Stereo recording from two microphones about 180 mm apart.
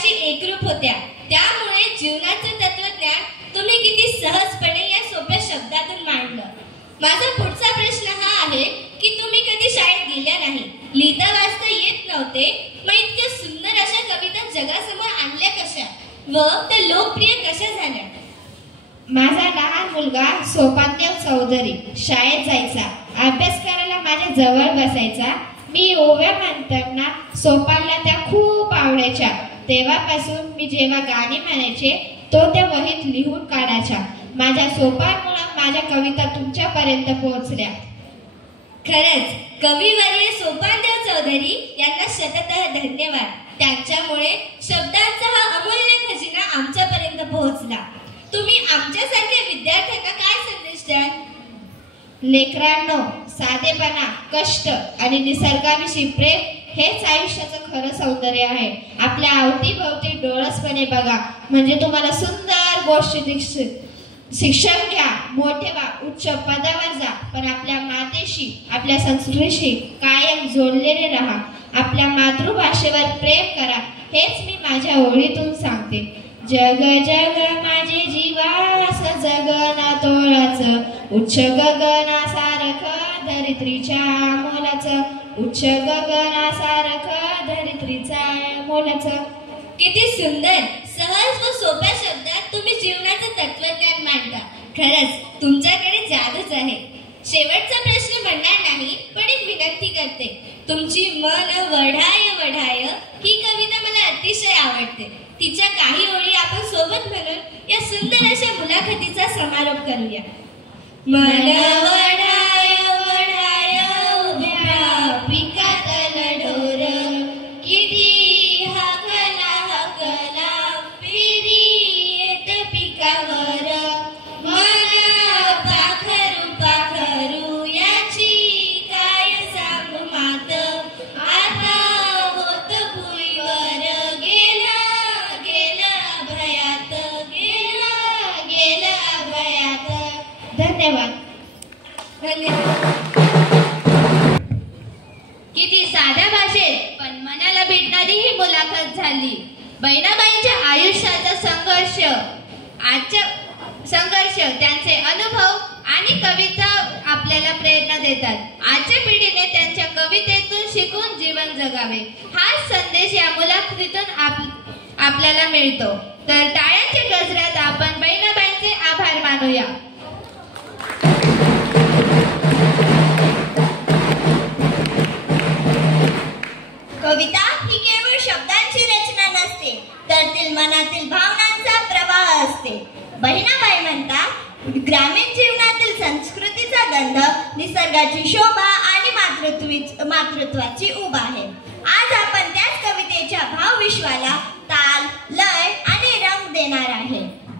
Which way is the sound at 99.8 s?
35° left (ahead or behind).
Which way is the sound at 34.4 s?
35° left (ahead or behind).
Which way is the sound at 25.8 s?
35° left (ahead or behind).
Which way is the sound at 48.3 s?
35° left (ahead or behind).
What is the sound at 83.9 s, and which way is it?
Child singing, 35° left (ahead or behind).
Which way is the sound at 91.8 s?
35° left (ahead or behind).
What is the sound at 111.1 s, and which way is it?
Female singing, 35° left (ahead or behind).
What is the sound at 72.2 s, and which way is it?
A woman's voice, 35° left (ahead or behind).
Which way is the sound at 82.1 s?
35° left (ahead or behind).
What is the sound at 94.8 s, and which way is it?
A woman's voice, 35° left (ahead or behind).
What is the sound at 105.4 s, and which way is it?
A woman's voice, 35° left (ahead or behind).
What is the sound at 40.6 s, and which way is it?
A woman's voice, 35° left (ahead or behind).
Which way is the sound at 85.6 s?
35° left (ahead or behind).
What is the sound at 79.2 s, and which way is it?
Child singing, 35° left (ahead or behind).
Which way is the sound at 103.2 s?
35° left (ahead or behind).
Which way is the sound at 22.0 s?
35° left (ahead or behind).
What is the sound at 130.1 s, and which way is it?
Music, 35° left (ahead or behind).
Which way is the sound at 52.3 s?
35° left (ahead or behind).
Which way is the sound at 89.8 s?
35° left (ahead or behind).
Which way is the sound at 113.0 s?
35° left (ahead or behind).